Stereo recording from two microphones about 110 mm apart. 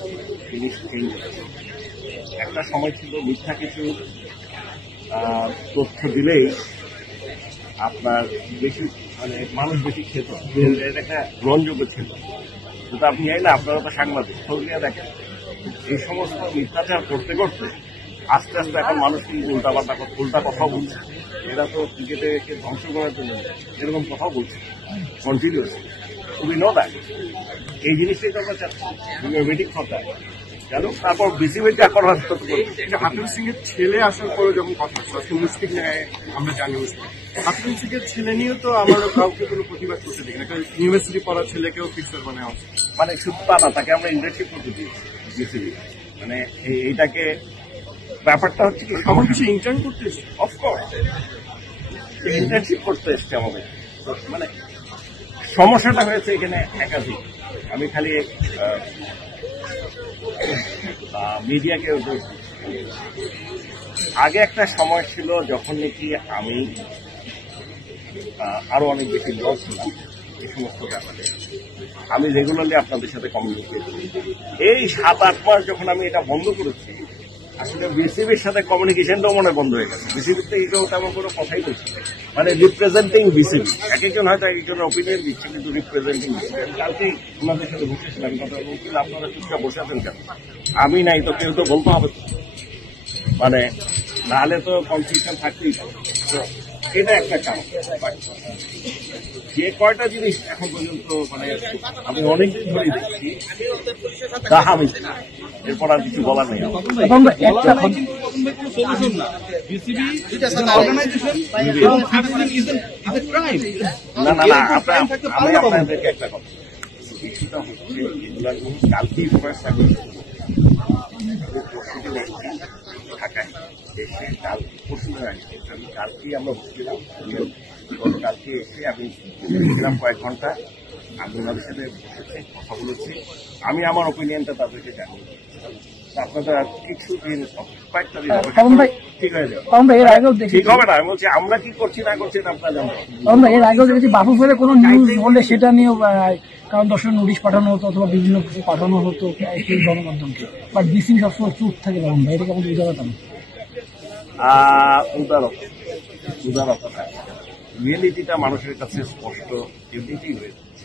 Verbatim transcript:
জিনিস ভেঙে গেছে। একটা সময় ছিল মিথ্যা কিছু তথ্য দিলেই আপনার বেশি মানে মানুষ বেশি খেত, এটা একটা গ্রহণযোগ্য ছিল। কিন্তু আপনি জানি না, আপনারা তো সাংবাদিক, খোঁজ নিয়ে দেখেন এই সমস্ত মিথ্যাচার করতে করতে আস্তে আস্তে এখন মানুষ কিন্তু উল্টাপাল্টা উল্টা কথাও বলছে। এরা তো ক্রিকেটকে ধ্বংস করার জন্য এরকম কথাও বলছে কন্টিনিউয়াস। We know that. এই জিনিসটাই তো আমরা চাচ্ছি, ওয়েটিং ফর দ্যাট। কেন তারপর বিসিবিকে এখন হস্ত হাতুন সিং এর ছেলে আসার পরে যখন কথা হচ্ছে মুশফিক নেয়, আমরা জানি হাতুন সিং এর ছেলে নিয়েও তো আমরা কাউকে কোনো প্রতিবাদ করতে দেখি না। ইউনিভার্সিটি পড়া ছেলেকেও ফিক্সার বানায় আছে, মানে শুধু তা না, তাকে আমরা ইন্টার্নশিপ করতে দিই বিসিবি। মানে এইটাকে ব্যাপারটা হচ্ছে কি সবার কিছু ইন্টার্ন করতে এসছে, অফকোর্স ইন্টার্নশিপ করতে এসছে আমাদের। মানে সমস্যাটা হয়েছে এখানে একাধিক। আমি খালি মিডিয়াকে আগে একটা সময় ছিল যখন নাকি আমি আরো অনেক বেশি লস ছিলাম এই সমস্ত ব্যাপারে, আমি রেগুলারলি আপনাদের সাথে কমিউনিকেট করি। এই সাত আট মাস যখন আমি এটা বন্ধ করেছি, আসলে বিসিবির সাথে কমিউনিকেশনটাও মনে বন্ধ হয়ে গেছে। বিসিবির থেকে কেউ তেমন কোনো কথাই বলছে, মানে রিপ্রেজেন্টিং বিসিবি। এক একজন হয়তো এক একজনের ওপিনিয়ন দিচ্ছে, কিন্তু রিপ্রেজেন্টিং বিসিবি। আমি কালকেই ওনাদের সাথে বসেছিলাম, কথা বলছিল আপনারা চুপচাপ বসে আছেন কেন? আমি নাই তো কেউ তো বলতে হবে, মানে নাহলে তো কনফিউশন থাকতেই পারে। তো এটা একটা কারণ। যে কয়টা জিনিস এখন পর্যন্ত মানে আমি অনেকদিন ধরে দেখছি তা আমি এরপর আর কিছু বলার নেই। না না না আমি আপনাদেরকে একটা কথা, কিছুটা হচ্ছে এগুলা কালকেই প্রকাশ থাকবে ঢাকায় এসে কাল পরশু আমি কালকেই আমরা বসছিলাম, কালকে এসে আমি ছিলাম কয়েক ঘন্টা, আমি ওনাদের সাথে বসেছি, কথা বলেছি, আমি আমার ওপিনিয়নটা তাদেরকে জানিয়ে আপনাদের কিছুদিন কয়েকটা দিন ঠিক হয়ে যাবে। ঠিক হবে না, আমি বলছি আমরা কি করছি না করছি আপনারা জানবেন। এর আগেও দেখেছি বাফুফের কোনো নিউজ হলে সেটা নিয়েও কারণ দর্শক নোটিশ পাঠানো হতো অথবা বিভিন্ন কিছু পাঠানো হতো গণমাধ্যমকে, বাট বিসিবি সবসময় চুপ থাকে। বাবন ভাই এটা কেমন উদারতা না? উদারতা উদারতা রিয়েলিটিটা মানুষের কাছে স্পষ্ট এমনিতেই হয়েছে।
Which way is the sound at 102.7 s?
15° right (ahead or behind).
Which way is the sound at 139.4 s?
Centre (ahead or behind).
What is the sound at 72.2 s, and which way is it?
A man's voice, 30° left (ahead or behind).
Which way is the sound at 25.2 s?
30° left (ahead or behind).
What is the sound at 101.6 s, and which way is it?
A man's voice, 15° right (ahead or behind).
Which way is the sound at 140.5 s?
20° left (ahead or behind).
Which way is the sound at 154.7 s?
25° left (ahead or behind).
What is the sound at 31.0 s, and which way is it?
Speech, 20° left (ahead or behind).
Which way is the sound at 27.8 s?
30° left (ahead or behind).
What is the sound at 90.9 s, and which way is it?
A man's voice, 25° left (ahead or behind).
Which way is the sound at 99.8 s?
10° left (ahead or behind).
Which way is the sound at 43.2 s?
15° left (ahead or behind).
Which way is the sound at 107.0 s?
Centre (ahead or behind).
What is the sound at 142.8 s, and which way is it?
A man's voice, centre (ahead or behind).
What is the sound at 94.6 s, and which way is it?
Speech, 25° left (ahead or behind).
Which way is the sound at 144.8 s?
20° left (ahead or behind).